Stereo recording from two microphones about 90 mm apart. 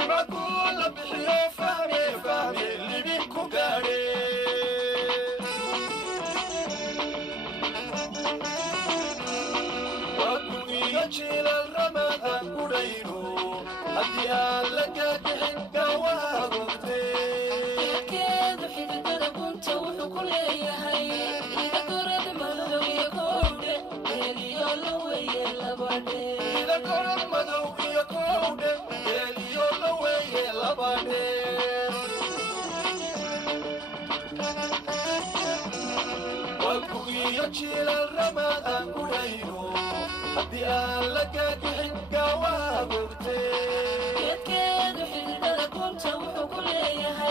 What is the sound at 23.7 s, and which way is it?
Music, 50° left (ahead or behind).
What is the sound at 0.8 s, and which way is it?
Music, 60° left (ahead or behind).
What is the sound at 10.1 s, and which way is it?
Music, 55° left (ahead or behind).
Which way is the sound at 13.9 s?
50° left (ahead or behind).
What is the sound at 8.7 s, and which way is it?
Music, 10° right (ahead or behind).